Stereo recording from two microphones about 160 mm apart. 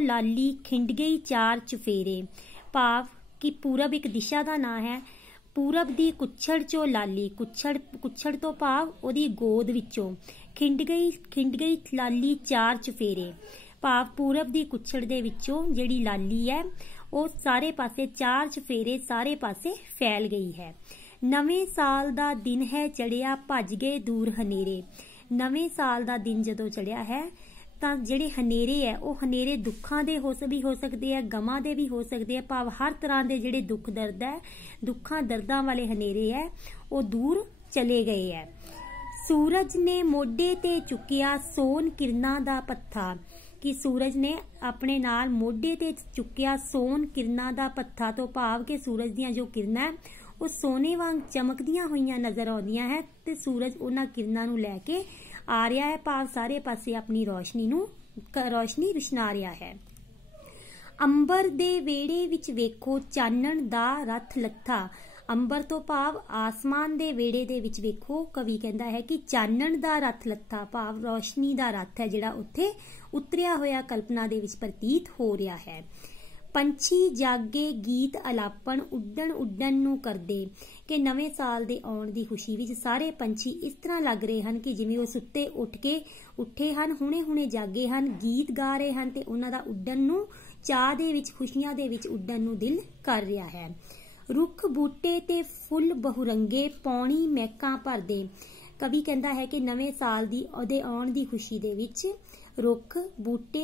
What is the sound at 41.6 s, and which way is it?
A woman's voice, 15° left (ahead or behind).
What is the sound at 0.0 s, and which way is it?
A woman's voice, 10° left (ahead or behind).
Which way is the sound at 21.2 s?
10° left (ahead or behind).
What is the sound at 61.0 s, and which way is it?
A woman's voice, 15° left (ahead or behind).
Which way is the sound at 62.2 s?
15° left (ahead or behind).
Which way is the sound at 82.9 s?
20° left (ahead or behind).